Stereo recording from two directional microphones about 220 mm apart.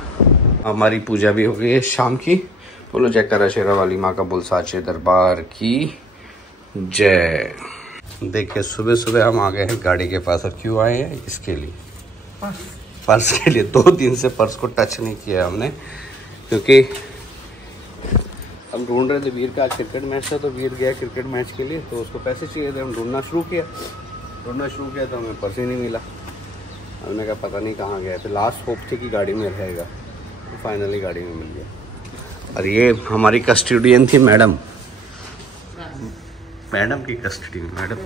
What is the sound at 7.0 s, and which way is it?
Speech, centre (ahead or behind).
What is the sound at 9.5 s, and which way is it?
Speech, 5° left (ahead or behind).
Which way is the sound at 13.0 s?
Centre (ahead or behind).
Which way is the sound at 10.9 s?
40° left (ahead or behind).